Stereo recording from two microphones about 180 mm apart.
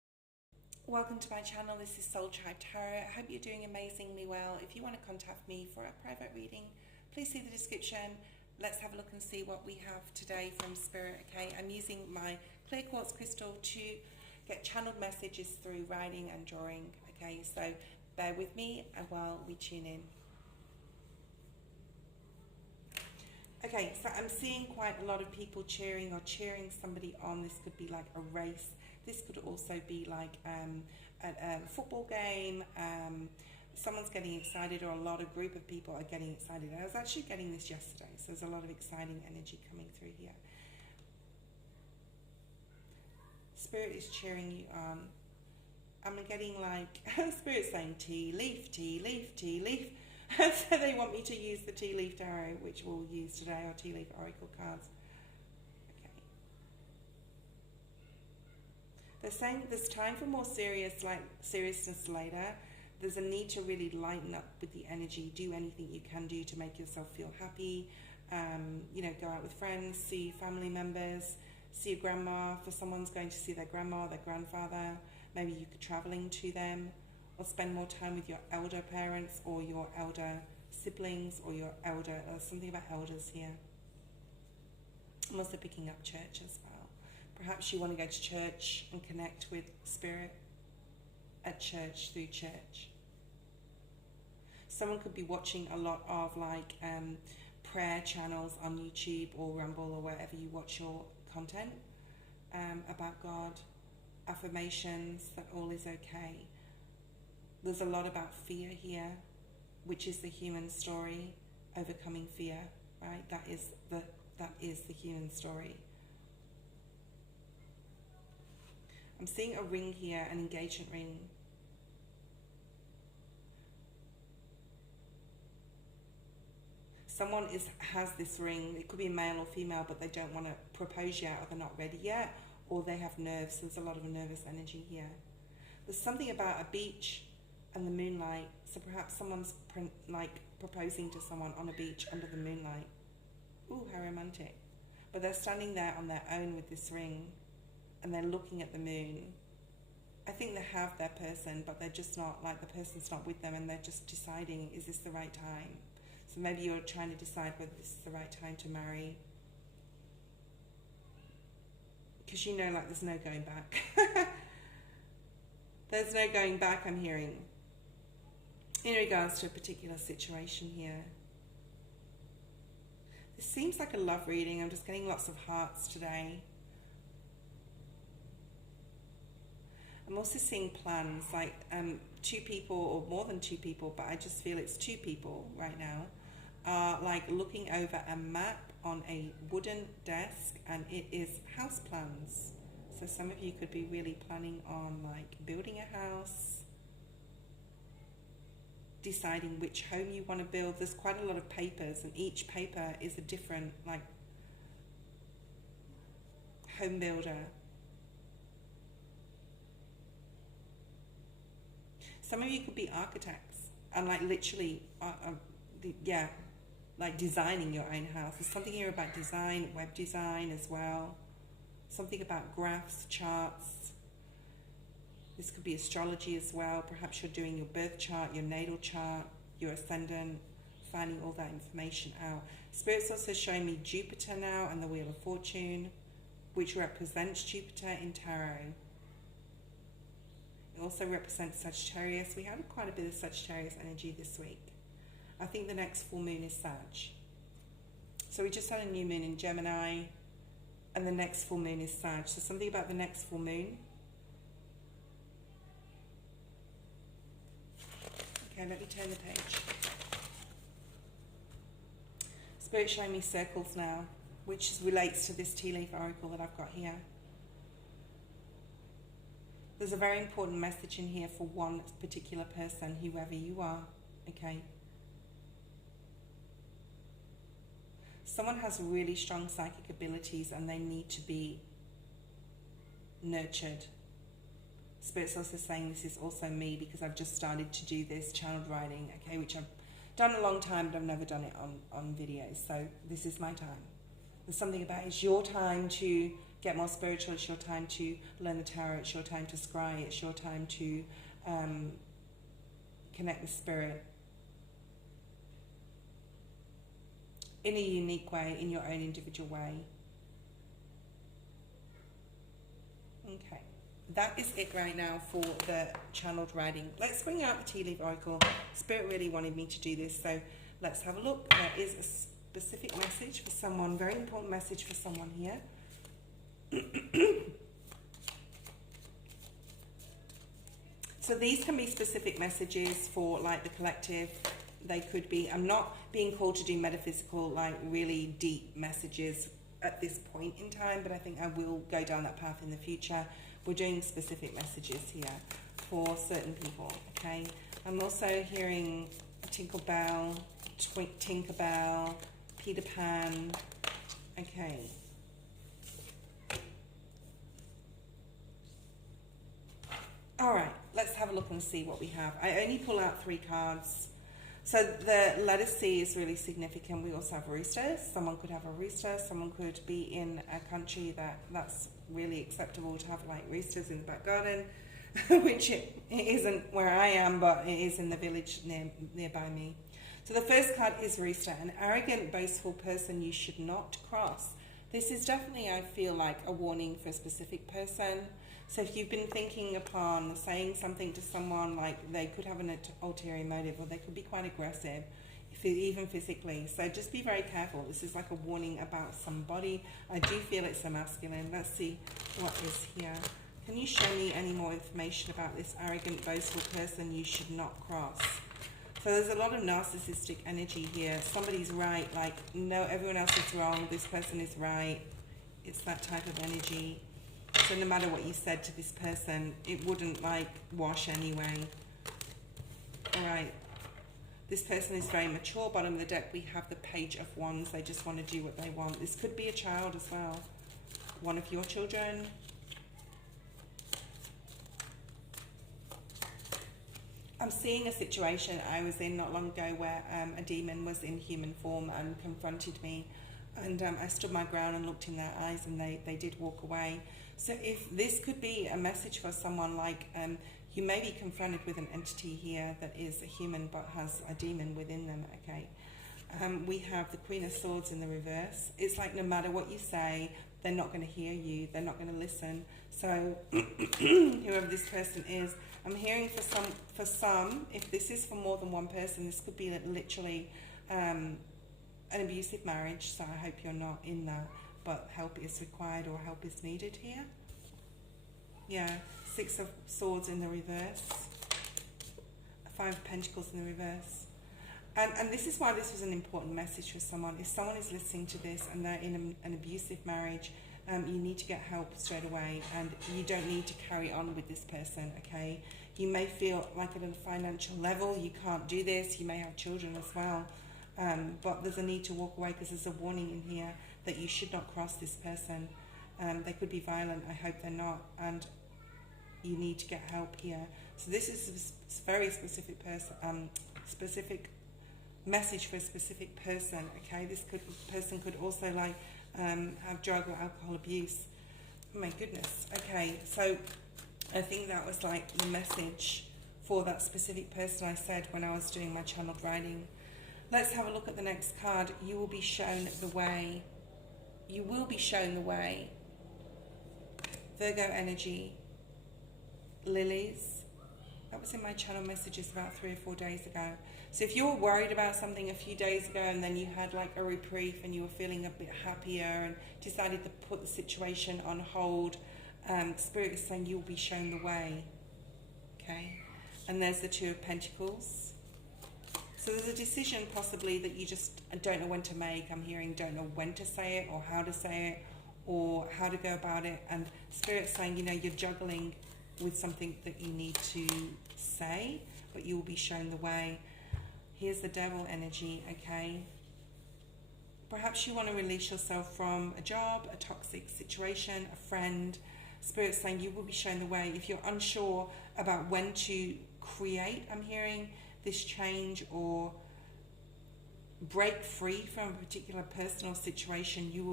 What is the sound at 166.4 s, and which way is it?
A woman's voice, 40° right (ahead or behind).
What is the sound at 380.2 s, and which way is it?
A woman's voice, 40° right (ahead or behind).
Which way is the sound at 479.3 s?
40° right (ahead or behind).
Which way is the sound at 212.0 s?
40° right (ahead or behind).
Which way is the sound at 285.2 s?
35° right (ahead or behind).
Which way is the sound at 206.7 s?
40° right (ahead or behind).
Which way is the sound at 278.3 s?
35° right (ahead or behind).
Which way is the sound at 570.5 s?
20° right (ahead or behind).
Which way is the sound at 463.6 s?
40° right (ahead or behind).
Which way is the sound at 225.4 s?
40° right (ahead or behind).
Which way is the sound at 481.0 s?
20° right (ahead or behind).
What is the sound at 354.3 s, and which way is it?
Speech, 40° right (ahead or behind).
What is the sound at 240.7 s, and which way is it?
A woman's voice, 40° right (ahead or behind).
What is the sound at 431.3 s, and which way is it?
A woman's voice, 40° right (ahead or behind).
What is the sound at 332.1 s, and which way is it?
A woman's voice, 40° right (ahead or behind).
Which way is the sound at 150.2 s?
40° right (ahead or behind).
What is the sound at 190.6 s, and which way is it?
A woman's voice, 40° right (ahead or behind).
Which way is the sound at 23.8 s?
35° right (ahead or behind).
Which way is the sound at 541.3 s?
40° right (ahead or behind).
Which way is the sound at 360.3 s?
40° right (ahead or behind).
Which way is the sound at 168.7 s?
40° right (ahead or behind).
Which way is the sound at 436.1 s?
20° right (ahead or behind).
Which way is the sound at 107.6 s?
35° right (ahead or behind).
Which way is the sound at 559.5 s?
40° right (ahead or behind).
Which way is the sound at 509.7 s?
40° right (ahead or behind).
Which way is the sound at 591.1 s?
40° right (ahead or behind).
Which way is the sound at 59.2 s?
35° right (ahead or behind).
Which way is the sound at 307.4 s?
35° right (ahead or behind).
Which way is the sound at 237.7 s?
40° right (ahead or behind).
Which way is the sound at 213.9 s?
40° right (ahead or behind).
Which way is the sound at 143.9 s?
40° right (ahead or behind).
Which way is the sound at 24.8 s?
35° right (ahead or behind).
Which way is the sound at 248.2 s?
40° right (ahead or behind).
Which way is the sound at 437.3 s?
40° right (ahead or behind).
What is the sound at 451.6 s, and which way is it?
Speech, 40° right (ahead or behind).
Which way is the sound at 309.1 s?
30° right (ahead or behind).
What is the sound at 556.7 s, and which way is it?
A woman's voice, 40° right (ahead or behind).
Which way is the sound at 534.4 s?
45° right (ahead or behind).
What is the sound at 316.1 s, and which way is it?
A woman's voice, 35° right (ahead or behind).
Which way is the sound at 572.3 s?
40° right (ahead or behind).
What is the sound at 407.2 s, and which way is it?
Speech, 35° right (ahead or behind).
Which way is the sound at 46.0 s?
40° right (ahead or behind).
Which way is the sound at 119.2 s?
35° right (ahead or behind).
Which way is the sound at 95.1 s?
35° right (ahead or behind).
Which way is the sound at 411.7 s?
35° right (ahead or behind).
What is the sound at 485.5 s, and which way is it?
A woman's voice, 35° right (ahead or behind).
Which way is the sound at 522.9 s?
40° right (ahead or behind).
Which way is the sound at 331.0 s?
40° right (ahead or behind).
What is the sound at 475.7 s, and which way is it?
A woman's voice, 35° right (ahead or behind).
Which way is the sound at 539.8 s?
40° right (ahead or behind).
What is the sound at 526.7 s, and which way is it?
A woman's voice, 35° right (ahead or behind).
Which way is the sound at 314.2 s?
45° right (ahead or behind).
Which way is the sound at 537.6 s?
40° right (ahead or behind).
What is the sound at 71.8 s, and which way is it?
A woman's voice, 40° right (ahead or behind).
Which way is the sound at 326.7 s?
45° right (ahead or behind).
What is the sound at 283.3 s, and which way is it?
A woman's voice, 35° right (ahead or behind).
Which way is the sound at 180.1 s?
40° right (ahead or behind).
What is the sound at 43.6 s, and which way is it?
A woman's voice, 35° right (ahead or behind).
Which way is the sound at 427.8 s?
40° right (ahead or behind).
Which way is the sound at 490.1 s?
40° right (ahead or behind).